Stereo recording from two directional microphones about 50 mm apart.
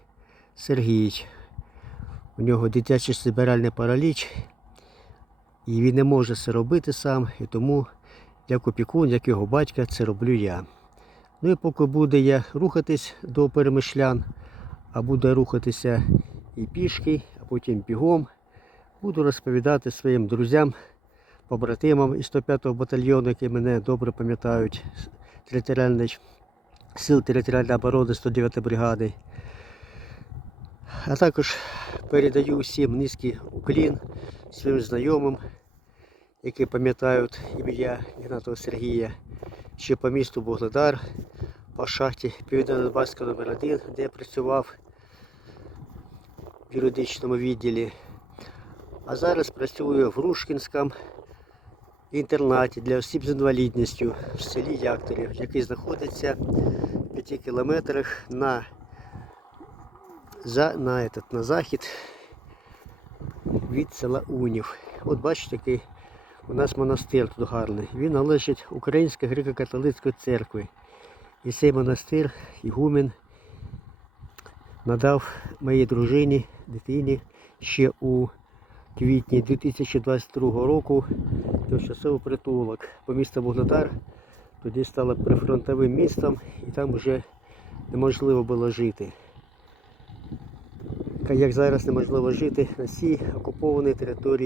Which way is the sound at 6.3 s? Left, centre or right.
Centre.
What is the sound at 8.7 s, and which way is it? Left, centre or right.
Speech, centre.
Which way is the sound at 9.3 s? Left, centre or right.
Centre.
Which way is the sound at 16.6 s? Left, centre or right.
Right.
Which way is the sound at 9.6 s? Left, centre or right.
Centre.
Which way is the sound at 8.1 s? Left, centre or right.
Centre.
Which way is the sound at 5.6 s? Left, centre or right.
Centre.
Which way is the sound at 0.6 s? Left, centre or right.
Centre.